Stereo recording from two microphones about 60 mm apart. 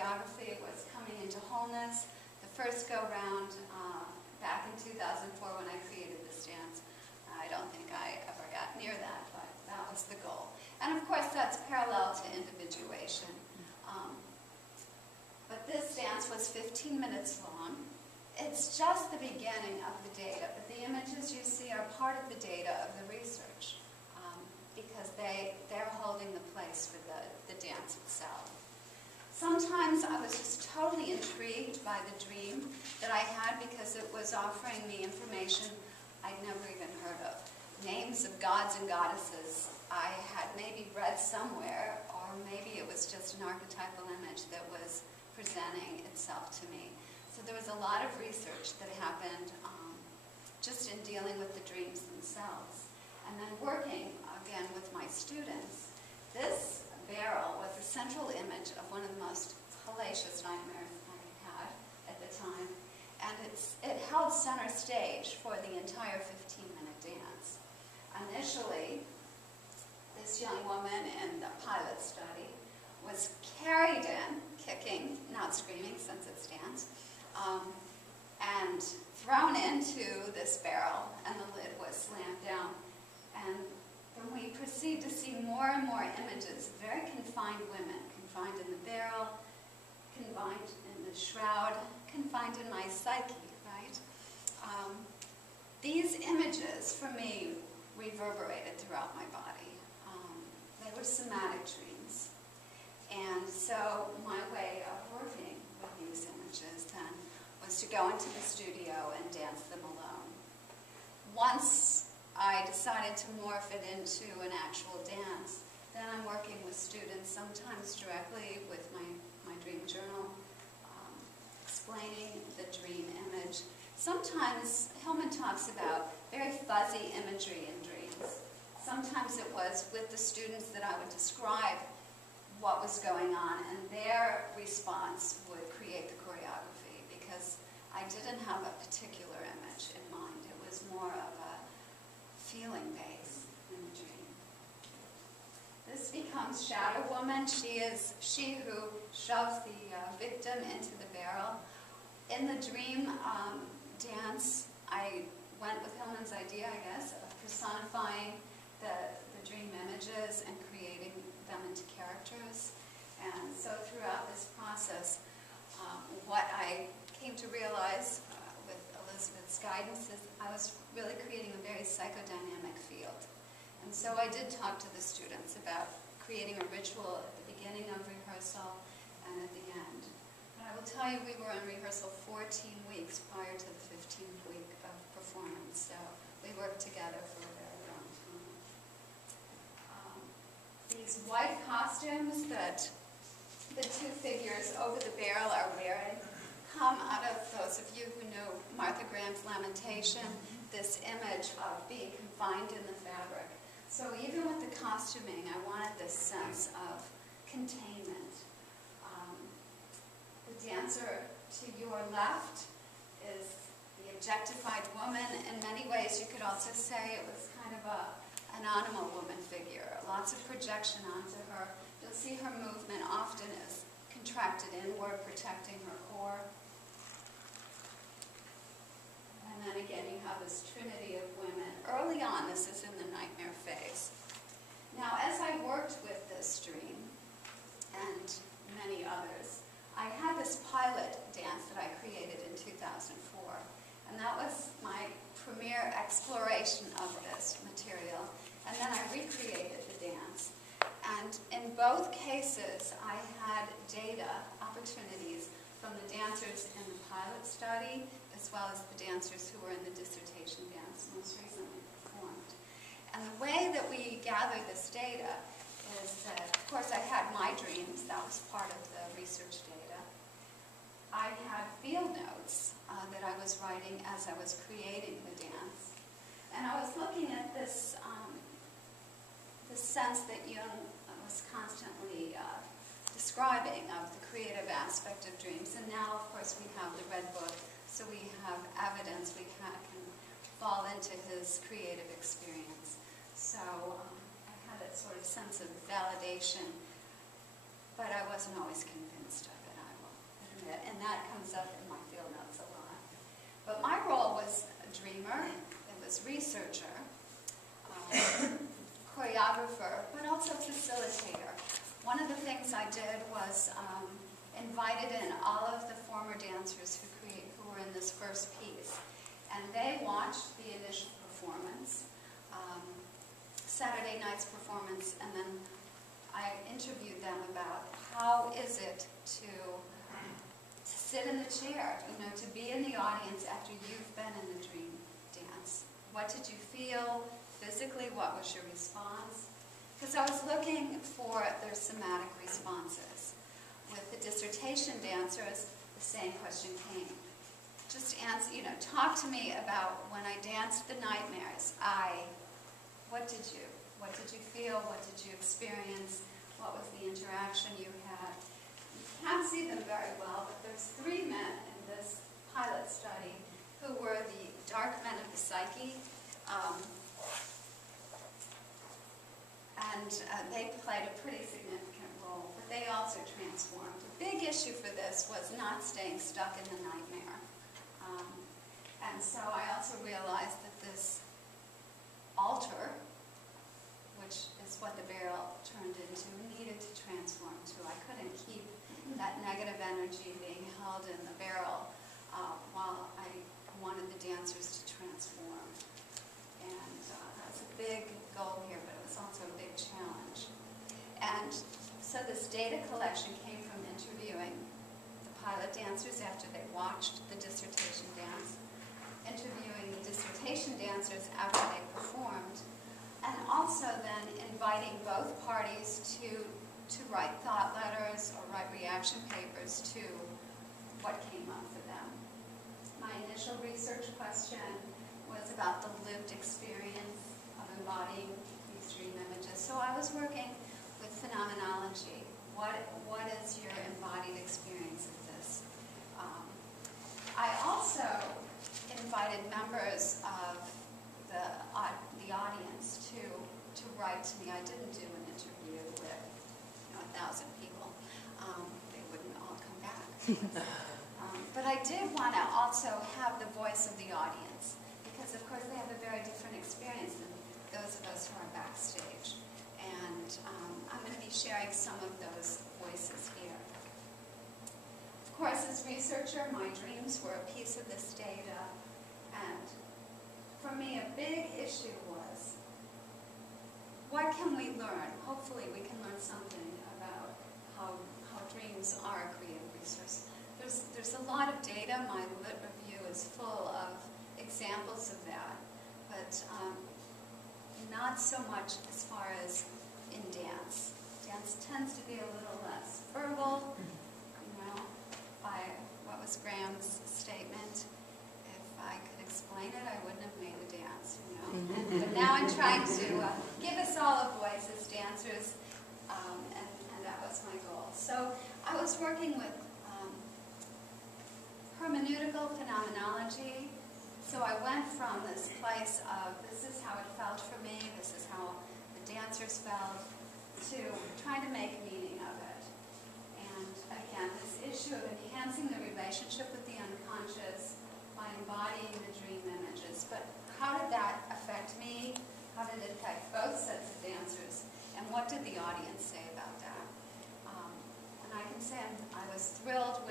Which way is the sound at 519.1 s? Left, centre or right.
Centre.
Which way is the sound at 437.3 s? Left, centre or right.
Centre.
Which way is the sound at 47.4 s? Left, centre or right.
Centre.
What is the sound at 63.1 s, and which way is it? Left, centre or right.
A woman's voice, centre.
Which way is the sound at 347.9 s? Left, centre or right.
Centre.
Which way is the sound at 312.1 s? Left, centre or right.
Centre.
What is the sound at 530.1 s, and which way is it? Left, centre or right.
A woman's voice, centre.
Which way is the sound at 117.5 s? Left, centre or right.
Centre.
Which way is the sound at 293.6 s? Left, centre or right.
Centre.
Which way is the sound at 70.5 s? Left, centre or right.
Centre.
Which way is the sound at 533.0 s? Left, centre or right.
Centre.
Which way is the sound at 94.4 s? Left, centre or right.
Centre.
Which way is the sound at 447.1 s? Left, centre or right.
Centre.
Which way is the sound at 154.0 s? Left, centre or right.
Centre.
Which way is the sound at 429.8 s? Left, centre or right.
Centre.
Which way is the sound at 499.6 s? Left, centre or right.
Centre.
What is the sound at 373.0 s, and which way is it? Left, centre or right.
A woman's voice, centre.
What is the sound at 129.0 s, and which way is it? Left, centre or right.
A woman's voice, centre.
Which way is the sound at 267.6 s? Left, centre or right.
Left.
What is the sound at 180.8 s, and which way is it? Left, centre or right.
A woman's voice, centre.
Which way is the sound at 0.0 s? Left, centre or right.
Centre.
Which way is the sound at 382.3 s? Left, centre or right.
Centre.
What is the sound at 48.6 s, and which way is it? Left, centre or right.
A woman's voice, centre.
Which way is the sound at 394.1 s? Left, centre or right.
Centre.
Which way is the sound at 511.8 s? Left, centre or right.
Centre.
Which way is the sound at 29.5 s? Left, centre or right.
Centre.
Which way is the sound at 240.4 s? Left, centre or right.
Centre.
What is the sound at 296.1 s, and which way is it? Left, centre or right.
A woman's voice, centre.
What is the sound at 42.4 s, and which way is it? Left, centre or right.
A woman's voice, centre.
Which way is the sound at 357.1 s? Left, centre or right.
Centre.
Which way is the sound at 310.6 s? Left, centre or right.
Left.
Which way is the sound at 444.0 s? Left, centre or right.
Centre.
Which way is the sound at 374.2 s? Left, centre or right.
Centre.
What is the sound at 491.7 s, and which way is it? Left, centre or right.
A woman's voice, centre.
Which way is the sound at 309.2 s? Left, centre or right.
Centre.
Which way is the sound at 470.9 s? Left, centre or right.
Centre.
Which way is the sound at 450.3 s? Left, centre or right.
Left.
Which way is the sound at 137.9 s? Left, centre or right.
Centre.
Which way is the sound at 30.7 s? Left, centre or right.
Centre.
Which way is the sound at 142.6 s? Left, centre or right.
Centre.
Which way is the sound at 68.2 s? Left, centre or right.
Centre.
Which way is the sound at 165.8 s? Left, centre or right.
Centre.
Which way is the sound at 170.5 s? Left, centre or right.
Centre.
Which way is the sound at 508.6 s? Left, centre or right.
Centre.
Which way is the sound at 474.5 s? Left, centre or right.
Centre.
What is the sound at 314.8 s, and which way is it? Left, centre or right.
A woman's voice, centre.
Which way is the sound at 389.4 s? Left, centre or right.
Centre.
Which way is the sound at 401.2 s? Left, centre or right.
Centre.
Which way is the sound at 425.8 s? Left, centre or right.
Centre.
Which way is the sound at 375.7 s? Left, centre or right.
Centre.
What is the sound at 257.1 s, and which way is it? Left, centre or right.
A woman's voice, centre.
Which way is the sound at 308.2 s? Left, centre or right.
Right.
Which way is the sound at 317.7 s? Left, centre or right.
Centre.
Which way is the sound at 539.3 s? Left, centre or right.
Centre.